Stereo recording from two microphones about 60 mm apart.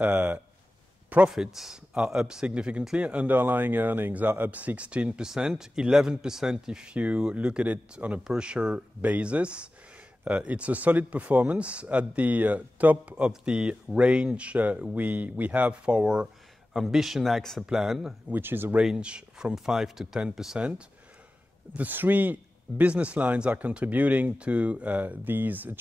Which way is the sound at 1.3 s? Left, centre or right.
Centre.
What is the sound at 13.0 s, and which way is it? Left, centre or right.
A man's voice, centre.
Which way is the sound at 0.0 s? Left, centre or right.
Right.